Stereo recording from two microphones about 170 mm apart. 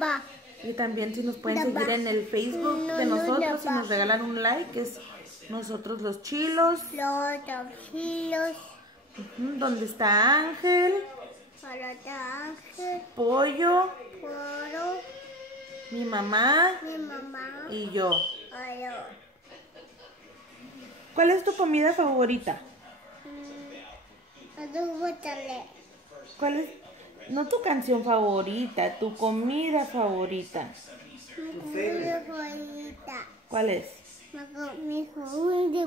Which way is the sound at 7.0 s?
10° left (ahead or behind).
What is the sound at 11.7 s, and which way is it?
Child singing, 15° left (ahead or behind).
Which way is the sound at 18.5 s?
15° left (ahead or behind).